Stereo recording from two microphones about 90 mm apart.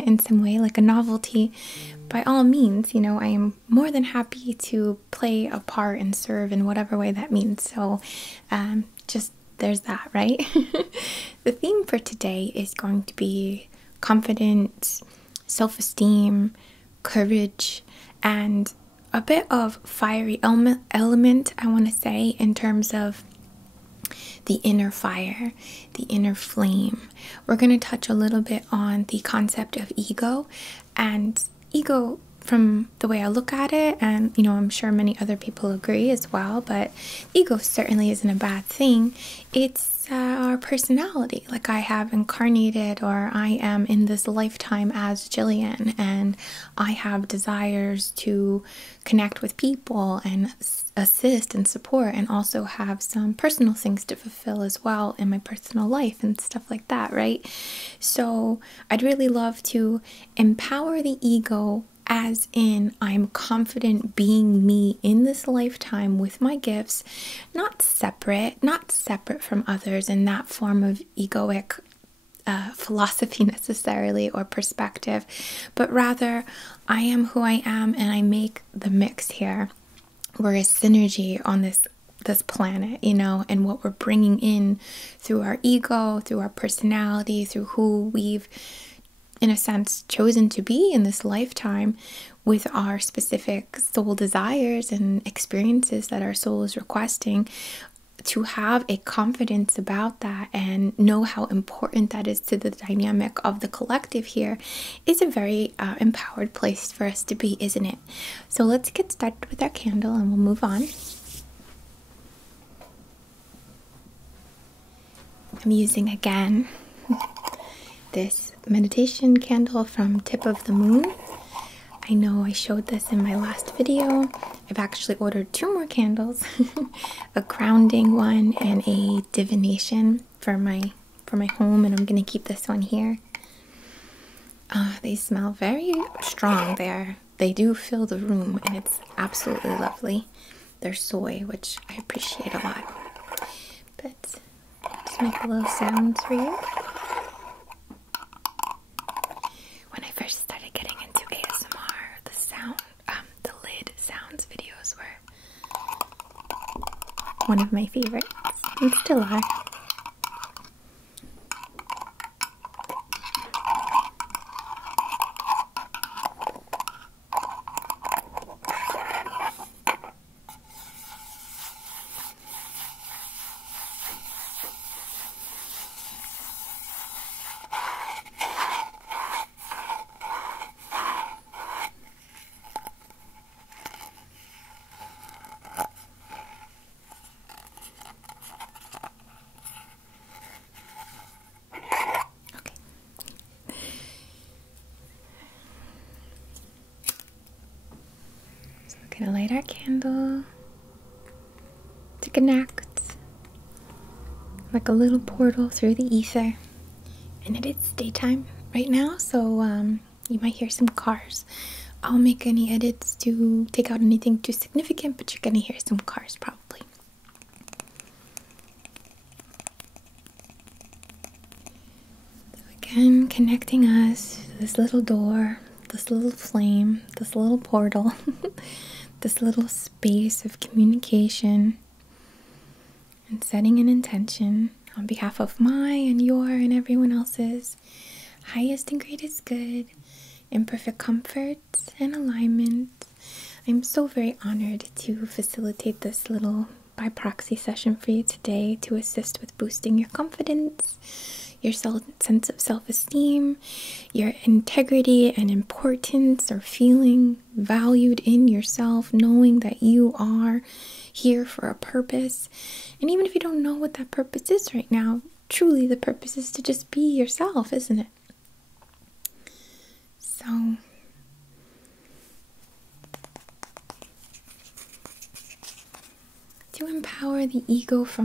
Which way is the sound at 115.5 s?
Centre (ahead or behind).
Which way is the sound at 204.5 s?
15° right (ahead or behind).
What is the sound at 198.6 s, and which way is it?
Whispering, 5° right (ahead or behind).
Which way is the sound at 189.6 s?
15° left (ahead or behind).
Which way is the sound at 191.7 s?
Centre (ahead or behind).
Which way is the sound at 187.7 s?
5° right (ahead or behind).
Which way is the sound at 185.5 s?
5° right (ahead or behind).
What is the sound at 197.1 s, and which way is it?
Scissors, 25° left (ahead or behind).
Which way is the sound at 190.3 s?
5° left (ahead or behind).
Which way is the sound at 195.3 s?
25° right (ahead or behind).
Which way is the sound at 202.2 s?
10° right (ahead or behind).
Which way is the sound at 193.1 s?
25° left (ahead or behind).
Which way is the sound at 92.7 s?
Centre (ahead or behind).